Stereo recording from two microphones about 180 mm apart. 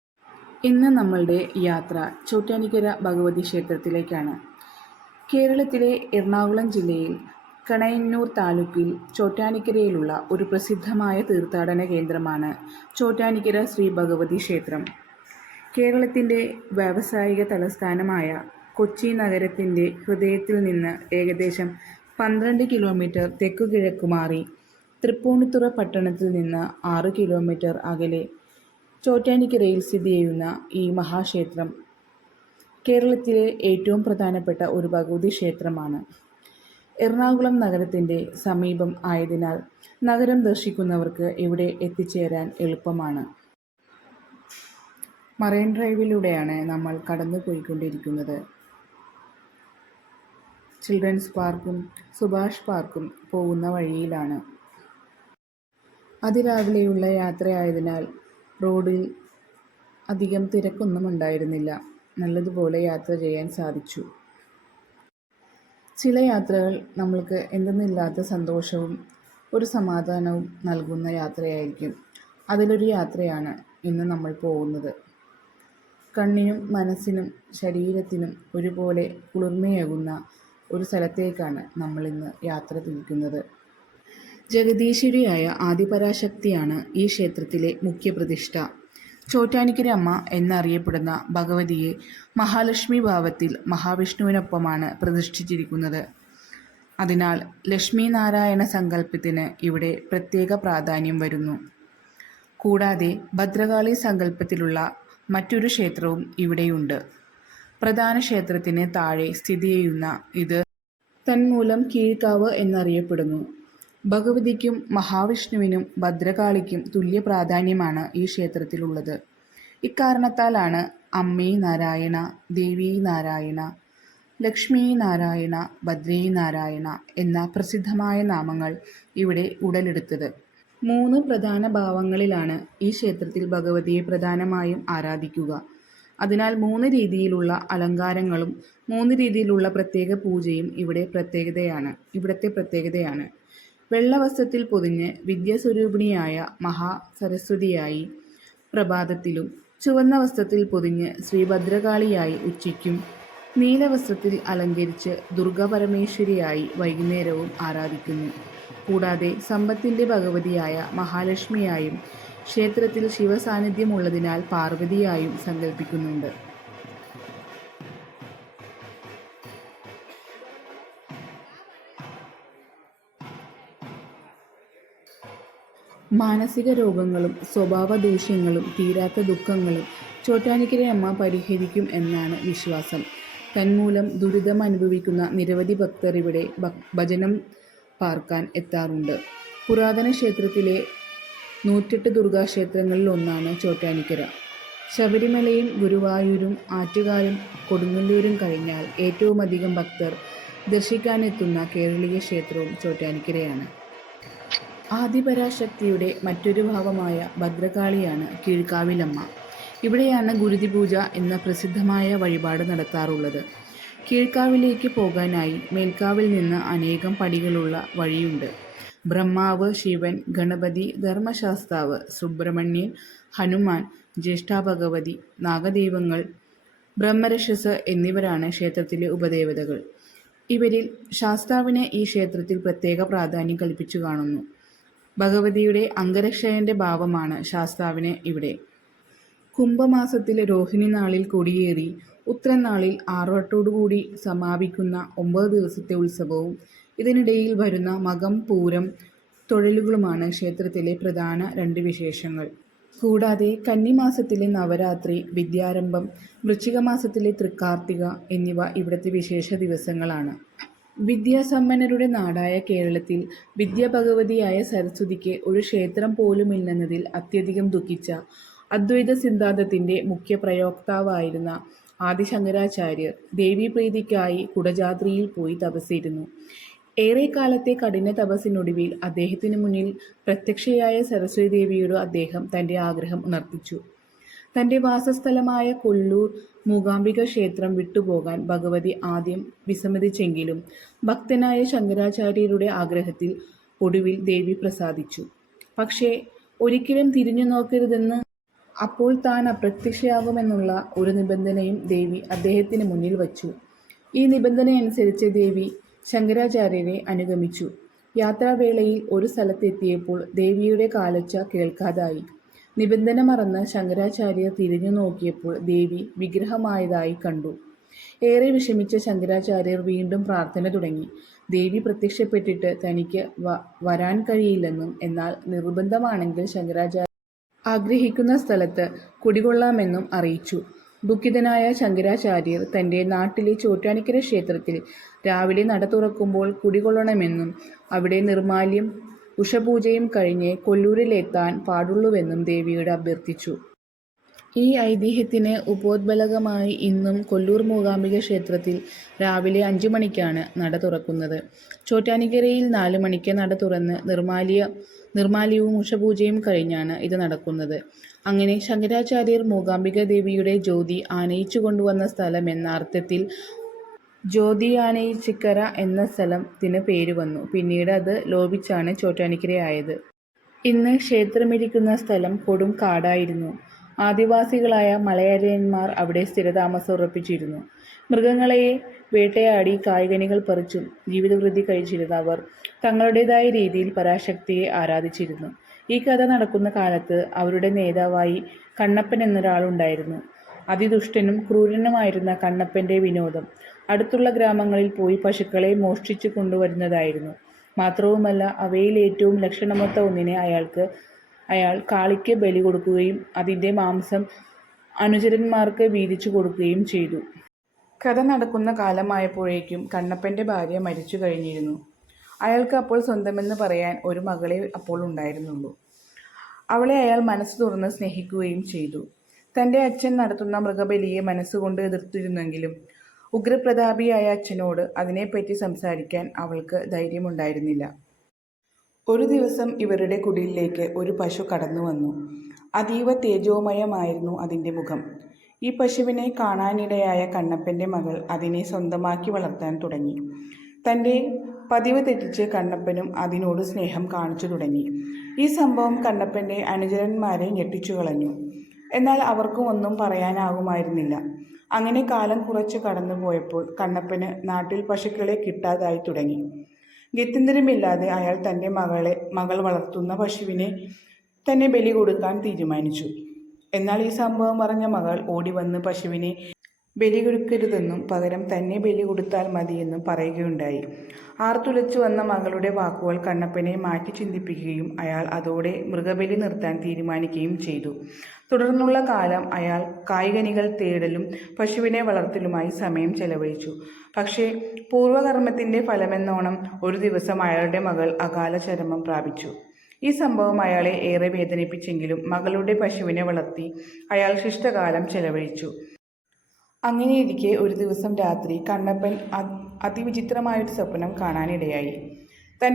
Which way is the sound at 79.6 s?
15° right (ahead or behind).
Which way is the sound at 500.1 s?
5° left (ahead or behind).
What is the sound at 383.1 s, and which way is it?
Speech, 25° right (ahead or behind).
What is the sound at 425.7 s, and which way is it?
Speech, 10° right (ahead or behind).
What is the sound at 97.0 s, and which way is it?
Speech, 25° right (ahead or behind).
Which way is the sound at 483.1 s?
5° left (ahead or behind).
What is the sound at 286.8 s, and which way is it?
Speech, 5° right (ahead or behind).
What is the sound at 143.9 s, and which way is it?
Speech, 15° right (ahead or behind).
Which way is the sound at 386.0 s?
25° right (ahead or behind).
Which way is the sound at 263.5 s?
10° right (ahead or behind).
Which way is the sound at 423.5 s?
5° left (ahead or behind).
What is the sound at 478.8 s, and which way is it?
A man's voice, 10° right (ahead or behind).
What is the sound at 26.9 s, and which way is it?
Speech, 5° right (ahead or behind).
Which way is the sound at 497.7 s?
5° left (ahead or behind).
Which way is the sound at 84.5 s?
20° right (ahead or behind).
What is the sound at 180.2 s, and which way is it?
Speech, 25° right (ahead or behind).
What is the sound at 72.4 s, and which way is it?
A woman's voice, 15° right (ahead or behind).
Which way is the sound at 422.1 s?
10° right (ahead or behind).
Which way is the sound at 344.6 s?
15° right (ahead or behind).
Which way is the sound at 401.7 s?
30° right (ahead or behind).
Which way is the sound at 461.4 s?
30° right (ahead or behind).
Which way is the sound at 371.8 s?
25° right (ahead or behind).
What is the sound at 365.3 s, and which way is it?
Speech, 5° right (ahead or behind).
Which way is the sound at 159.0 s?
15° right (ahead or behind).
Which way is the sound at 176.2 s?
20° right (ahead or behind).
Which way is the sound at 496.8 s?
5° right (ahead or behind).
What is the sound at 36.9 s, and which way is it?
Speech, 10° right (ahead or behind).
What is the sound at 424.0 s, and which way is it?
Speech, 10° right (ahead or behind).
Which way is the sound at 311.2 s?
10° right (ahead or behind).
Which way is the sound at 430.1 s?
10° left (ahead or behind).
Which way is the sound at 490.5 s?
Centre (ahead or behind).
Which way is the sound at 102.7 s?
25° right (ahead or behind).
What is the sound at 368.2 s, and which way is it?
Speech, centre (ahead or behind).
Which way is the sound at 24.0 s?
10° right (ahead or behind).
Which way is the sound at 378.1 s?
25° right (ahead or behind).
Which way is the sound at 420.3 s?
10° right (ahead or behind).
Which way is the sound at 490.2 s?
10° right (ahead or behind).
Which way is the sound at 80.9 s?
15° right (ahead or behind).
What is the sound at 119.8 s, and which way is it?
A woman's voice, 20° right (ahead or behind).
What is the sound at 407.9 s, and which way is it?
A woman's voice, 10° right (ahead or behind).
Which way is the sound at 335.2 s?
10° right (ahead or behind).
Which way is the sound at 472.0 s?
Centre (ahead or behind).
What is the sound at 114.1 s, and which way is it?
Speech, 20° right (ahead or behind).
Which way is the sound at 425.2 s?
10° left (ahead or behind).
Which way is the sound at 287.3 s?
5° right (ahead or behind).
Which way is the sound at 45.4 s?
20° right (ahead or behind).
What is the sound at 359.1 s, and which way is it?
Speech, 5° right (ahead or behind).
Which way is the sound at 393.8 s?
30° right (ahead or behind).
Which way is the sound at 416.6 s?
5° left (ahead or behind).